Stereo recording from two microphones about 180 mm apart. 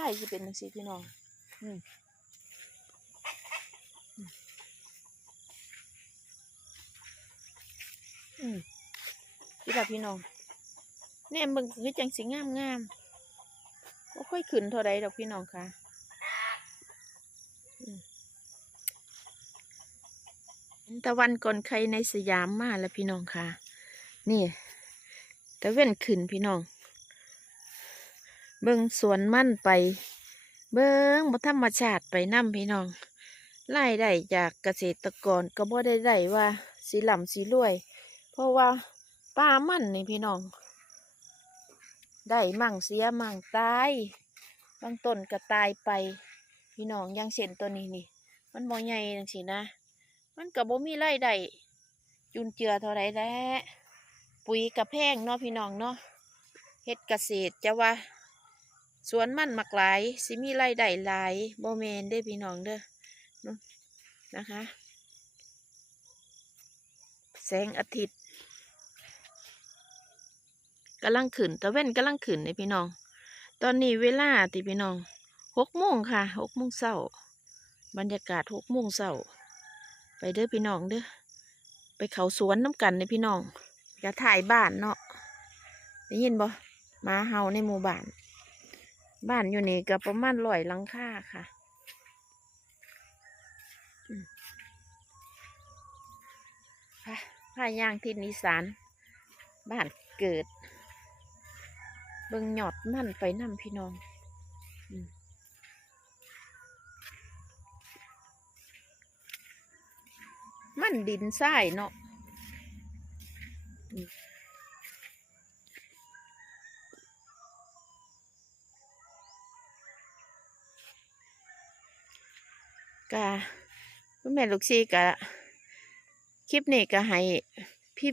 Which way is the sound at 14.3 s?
Centre (ahead or behind).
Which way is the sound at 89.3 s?
10° left (ahead or behind).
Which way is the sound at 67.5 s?
10° left (ahead or behind).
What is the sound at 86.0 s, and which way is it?
Speech, 10° left (ahead or behind).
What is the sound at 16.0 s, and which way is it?
Chicken, 70° right (ahead or behind).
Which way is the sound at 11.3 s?
10° left (ahead or behind).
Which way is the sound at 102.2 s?
Centre (ahead or behind).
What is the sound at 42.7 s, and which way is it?
Speech, 15° left (ahead or behind).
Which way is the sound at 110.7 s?
5° left (ahead or behind).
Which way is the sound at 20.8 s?
Centre (ahead or behind).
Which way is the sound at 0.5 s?
Centre (ahead or behind).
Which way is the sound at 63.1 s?
5° left (ahead or behind).